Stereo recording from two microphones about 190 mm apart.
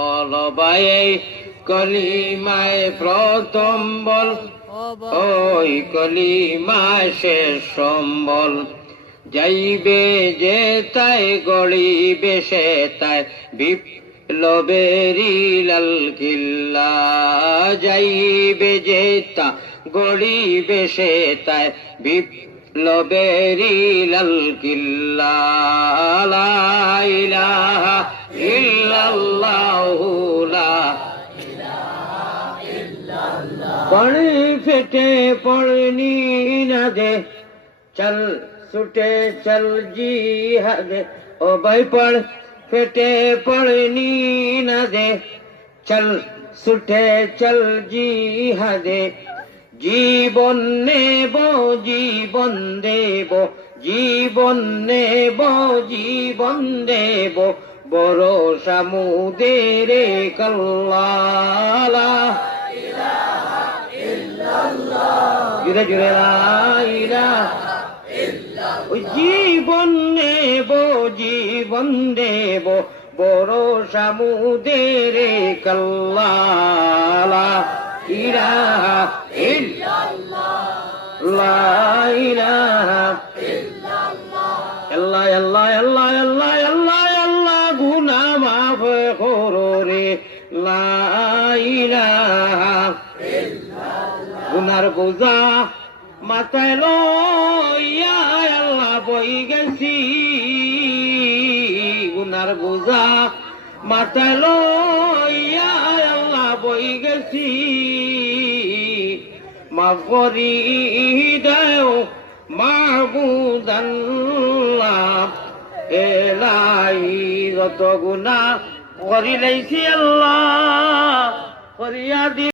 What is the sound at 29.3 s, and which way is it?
Music, 15° left (ahead or behind).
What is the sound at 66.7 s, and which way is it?
Chant, 60° left (ahead or behind).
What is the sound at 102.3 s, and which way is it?
Music, 60° left (ahead or behind).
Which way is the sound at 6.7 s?
15° left (ahead or behind).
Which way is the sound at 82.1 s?
60° left (ahead or behind).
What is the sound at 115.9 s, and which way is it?
Music, 60° left (ahead or behind).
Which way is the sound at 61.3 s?
60° left (ahead or behind).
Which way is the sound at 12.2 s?
15° left (ahead or behind).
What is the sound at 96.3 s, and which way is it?
Music, 60° left (ahead or behind).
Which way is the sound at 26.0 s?
15° left (ahead or behind).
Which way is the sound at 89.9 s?
60° left (ahead or behind).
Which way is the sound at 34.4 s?
60° left (ahead or behind).